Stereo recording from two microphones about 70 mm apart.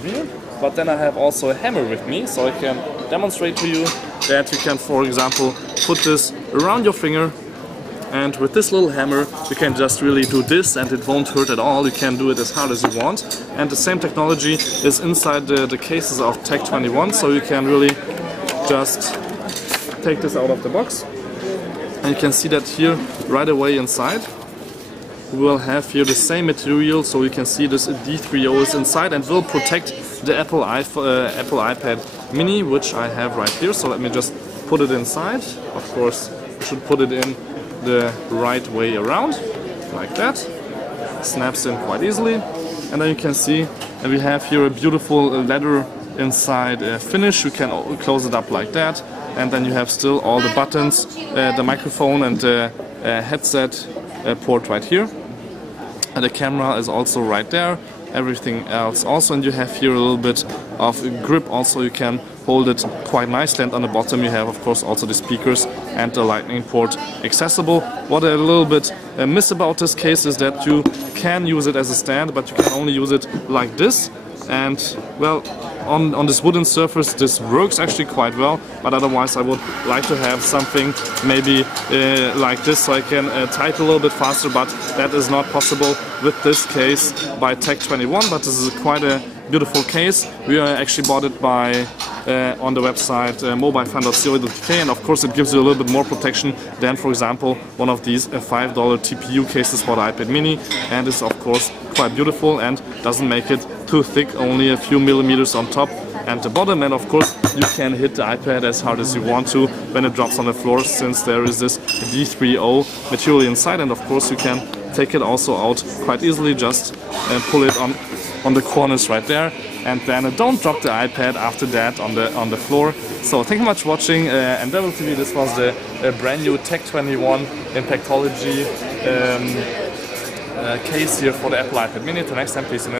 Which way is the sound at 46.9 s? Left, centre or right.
Right.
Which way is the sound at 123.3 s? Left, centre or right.
Centre.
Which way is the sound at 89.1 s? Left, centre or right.
Centre.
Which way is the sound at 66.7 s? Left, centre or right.
Right.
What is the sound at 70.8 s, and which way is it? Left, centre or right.
Speech, centre.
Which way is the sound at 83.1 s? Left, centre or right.
Centre.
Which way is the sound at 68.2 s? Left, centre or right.
Right.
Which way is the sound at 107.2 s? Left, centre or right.
Centre.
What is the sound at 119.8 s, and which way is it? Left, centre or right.
Speech, centre.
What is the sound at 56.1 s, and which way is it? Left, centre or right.
Speech, right.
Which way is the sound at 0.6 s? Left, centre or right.
Centre.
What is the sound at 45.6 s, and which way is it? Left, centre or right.
A man's voice, centre.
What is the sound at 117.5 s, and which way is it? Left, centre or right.
Speech, centre.